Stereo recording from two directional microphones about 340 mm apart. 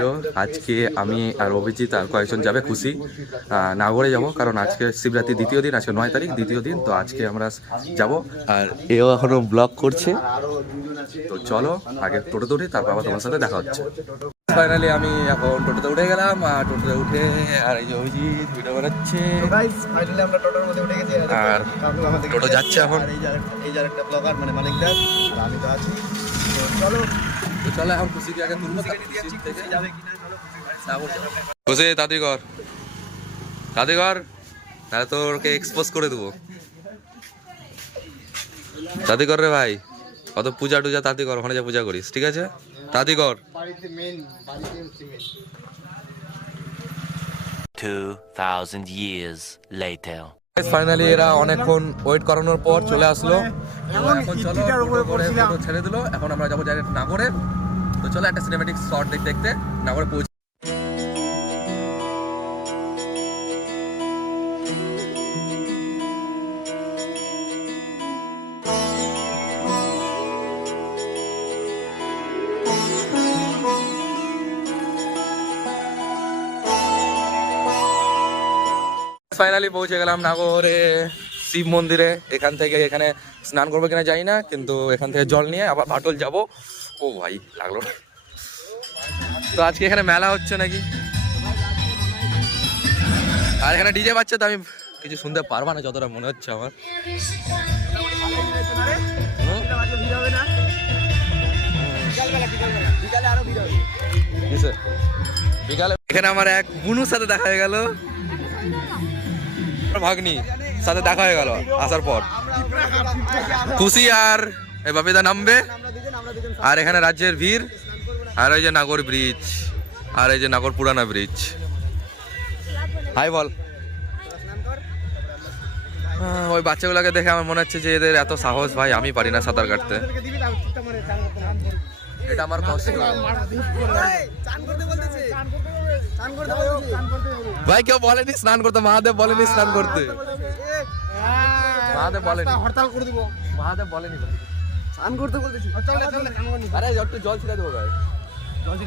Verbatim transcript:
আজকে আমি আর অভিজিৎ আর কয়েকজন যাবে খুশি নাগরে যাব, কারণ আজকে শিবরাত্রি দ্বিতীয় দিন, আজকে নয় তারিখ দ্বিতীয় দিন, তো আজকে আমরা যাব। আর এও এখনো ব্লগ করছে, তো চলো আগে টোটোতে উঠি, তারপর আবার তোমার সাথে দেখা হচ্ছে। ফাইনালি আমি এখন টোটোতে উঠে গেলাম, আর টোটোতে উঠে আর এই যে অভিজিৎ ভিডিও বানাচ্ছে, আর টোটো যাচ্ছে এখন। এই যার একটা ব্লগার মানে মালিকদার, আমি তো আছি, চলো তো চলো এখন খুশিকে আগে তুলবো, খুশি থেকে যাবে কিনা চলো খুশি তাড়াতাড়ি কর তাড়াতাড়ি কর, তাহলে তোরকে এক্সপোজ করে দেবো। তাড়াতাড়ি কর রে ভাই, কত পূজা টুজা তাড়াতাড়ি কর, ওখানে যা পূজা করিস, ঠিক আছে তাড়াতাড়ি কর। two thousand years later finally এরা অনেকক্ষণ ওয়েট করানোর পর চলে আসলো, এখন চলো টোটো ছেড়ে দিল, এখন আমরা যাবো ডাইরেক্ট নাগরে। তো চলো একটা সিনেম্যাটিক শট দেখতে দেখতে নাগরে পৌঁছে। ফাইনালি পৌঁছে গেলাম নাগরে শিব মন্দিরে। এখান থেকে এখানে স্নান করবো কিনা জানি না, কিন্তু এখান থেকে জল নিয়ে আবার ভাটল যাব। ও ভাই লাগলো না। তো আজকে এখানে মেলা হচ্ছে নাকি, আর এখানে ডিজে বাজছে, তো আমি কিছু শুনতে পারবা না যতটা মনে হচ্ছে আমার। বিকালে এখানে আমার এক বুনুর সাথে দেখা হয়ে গেল, ভাগ্নি সাথে দেখা হয়ে গেল আসার পর। খুশি আর বাপিদা নামবে, আর এখানে রাজ্যের ভিড়, আর ওই যে নাগর ব্রিজ, আর এই যে নাগর পুরানা ব্রিজ। হাই বল। ওই বাচ্চাগুলোকে দেখে আমার মনে হচ্ছে যে এদের এত সাহস, ভাই আমি পারি না সাঁতার কাটতে, এটা আমার কষ্ট। ভাই কেউ বলেনি স্নান করতে, মহাদেব বলেনি স্নান করতে, মহাদেব বলেনি, হরতাল করে দিব, মহাদেব বলেনি ভাই স্নান করতে বলতেছি। আরে একটু জল ছিটা দেবো ভাই।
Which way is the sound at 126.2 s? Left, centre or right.
Centre.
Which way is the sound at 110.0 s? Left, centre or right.
Centre.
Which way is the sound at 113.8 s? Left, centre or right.
Centre.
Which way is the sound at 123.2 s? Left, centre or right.
Centre.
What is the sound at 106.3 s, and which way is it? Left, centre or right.
A man's voice, centre.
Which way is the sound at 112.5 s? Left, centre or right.
Left.